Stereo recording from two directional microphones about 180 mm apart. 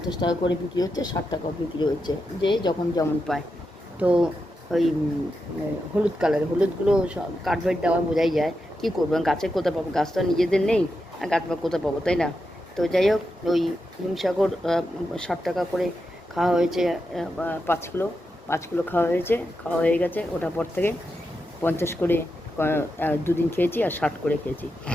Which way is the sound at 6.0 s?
5° right (ahead or behind).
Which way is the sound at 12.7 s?
Centre (ahead or behind).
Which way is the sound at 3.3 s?
Centre (ahead or behind).